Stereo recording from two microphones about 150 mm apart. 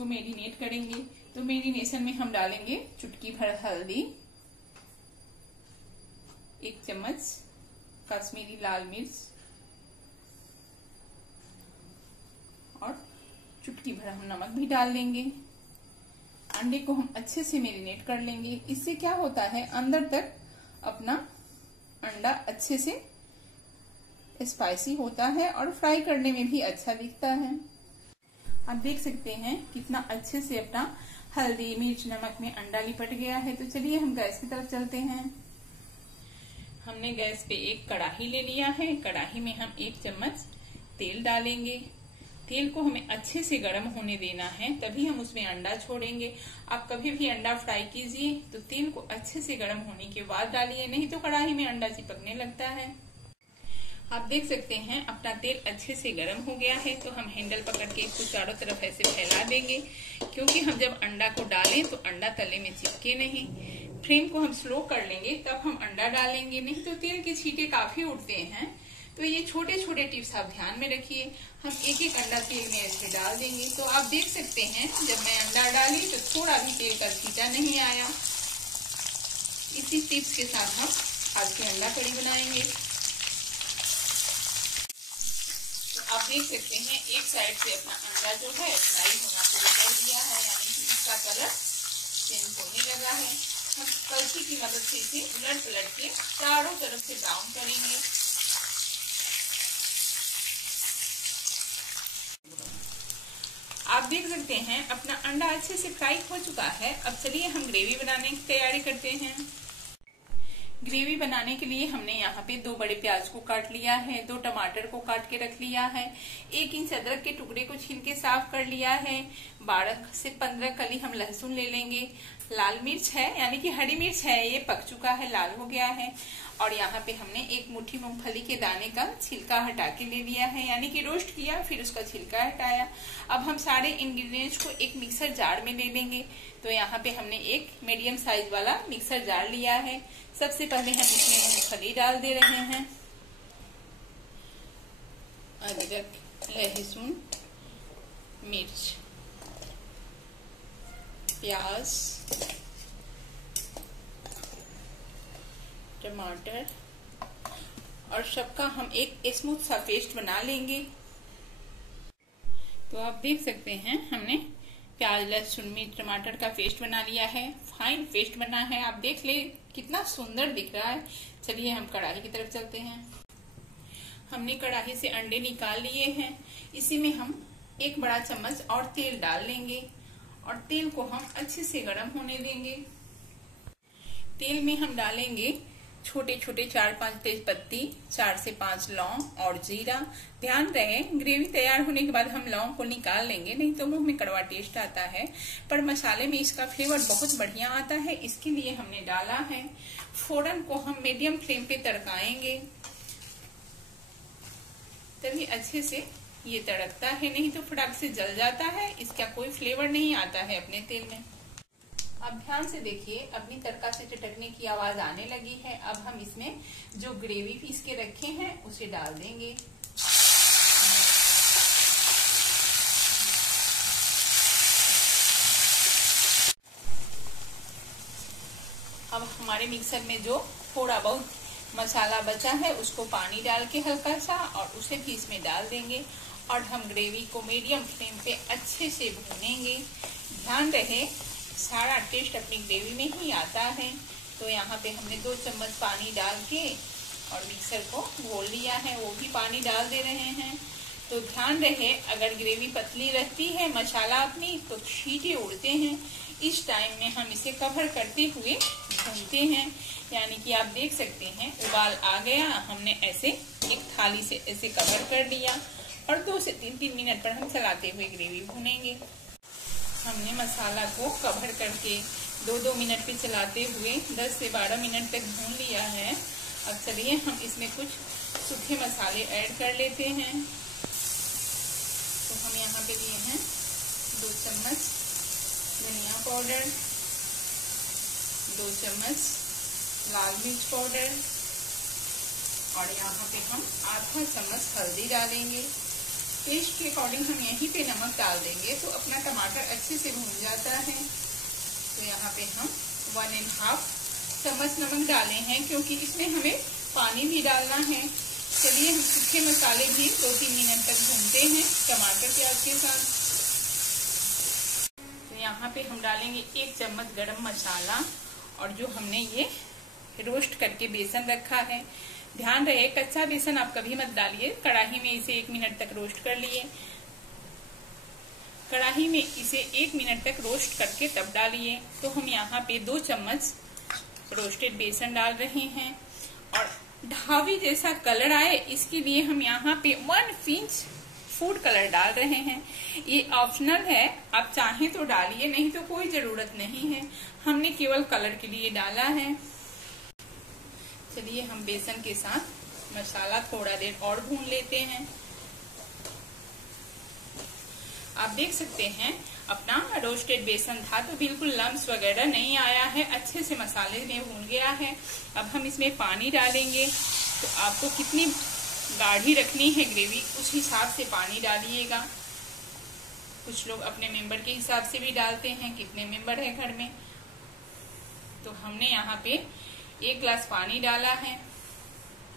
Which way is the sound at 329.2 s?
Centre (ahead or behind).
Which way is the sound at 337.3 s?
40° left (ahead or behind).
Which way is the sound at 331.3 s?
45° left (ahead or behind).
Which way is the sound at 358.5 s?
Centre (ahead or behind).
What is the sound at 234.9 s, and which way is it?
A woman's voice, 40° left (ahead or behind).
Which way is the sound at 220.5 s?
25° left (ahead or behind).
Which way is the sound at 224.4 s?
Centre (ahead or behind).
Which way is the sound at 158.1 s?
55° left (ahead or behind).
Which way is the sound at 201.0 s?
50° left (ahead or behind).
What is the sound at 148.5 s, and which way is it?
A woman's voice, 60° left (ahead or behind).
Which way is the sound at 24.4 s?
25° left (ahead or behind).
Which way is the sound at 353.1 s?
50° left (ahead or behind).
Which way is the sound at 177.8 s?
50° left (ahead or behind).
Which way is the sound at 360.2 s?
50° left (ahead or behind).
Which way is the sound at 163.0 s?
40° left (ahead or behind).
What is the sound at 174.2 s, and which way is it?
A woman's voice, 40° left (ahead or behind).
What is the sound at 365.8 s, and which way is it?
A woman's voice, 45° left (ahead or behind).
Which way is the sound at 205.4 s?
45° left (ahead or behind).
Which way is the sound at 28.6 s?
20° left (ahead or behind).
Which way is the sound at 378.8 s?
55° left (ahead or behind).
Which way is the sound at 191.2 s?
40° left (ahead or behind).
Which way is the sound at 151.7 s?
Centre (ahead or behind).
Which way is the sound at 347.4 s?
45° left (ahead or behind).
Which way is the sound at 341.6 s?
25° left (ahead or behind).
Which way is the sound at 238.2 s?
Centre (ahead or behind).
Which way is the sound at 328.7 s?
40° left (ahead or behind).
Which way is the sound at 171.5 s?
40° left (ahead or behind).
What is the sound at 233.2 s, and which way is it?
A woman's voice, centre (ahead or behind).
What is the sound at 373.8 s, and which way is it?
A woman's voice, 55° left (ahead or behind).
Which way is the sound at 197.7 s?
45° left (ahead or behind).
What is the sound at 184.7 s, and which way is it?
A woman's voice, 40° left (ahead or behind).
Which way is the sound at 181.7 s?
55° left (ahead or behind).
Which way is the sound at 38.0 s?
40° left (ahead or behind).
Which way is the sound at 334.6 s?
40° left (ahead or behind).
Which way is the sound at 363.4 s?
Centre (ahead or behind).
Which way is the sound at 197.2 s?
25° left (ahead or behind).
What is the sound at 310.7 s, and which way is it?
Sizzle, centre (ahead or behind).